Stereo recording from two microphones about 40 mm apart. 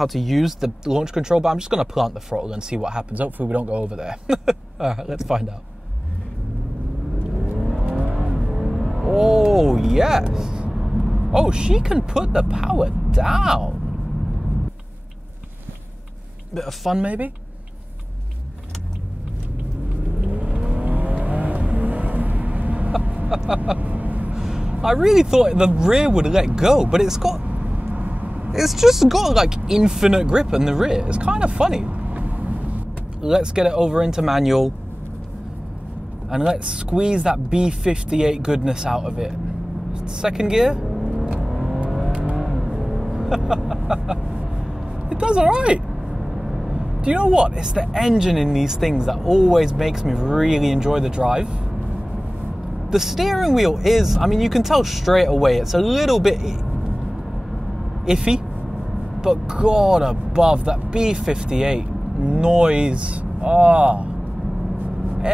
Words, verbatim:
how to use the launch control, but I'm just going to plant the throttle and see what happens. Hopefully we don't go over there. All right, let's find out. Oh, yes. Oh, she can put the power down. Bit of fun, maybe? I really thought the rear would let go, but it's got... It's just got like infinite grip in the rear. It's kind of funny. Let's get it over into manual and let's squeeze that B fifty-eight goodness out of it. Second gear. It does all right. Do you know what? It's the engine in these things that always makes me really enjoy the drive. The steering wheel is, I mean, you can tell straight away it's a little bit iffy, but God above, that B fifty-eight noise, oh,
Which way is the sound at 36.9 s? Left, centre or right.
Right.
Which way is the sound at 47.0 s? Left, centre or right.
Right.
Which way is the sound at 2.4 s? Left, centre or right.
Right.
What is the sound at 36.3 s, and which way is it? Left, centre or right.
Speech, centre.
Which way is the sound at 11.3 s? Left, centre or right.
Right.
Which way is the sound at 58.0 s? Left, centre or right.
Centre.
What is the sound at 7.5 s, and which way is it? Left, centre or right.
Vehicle, centre.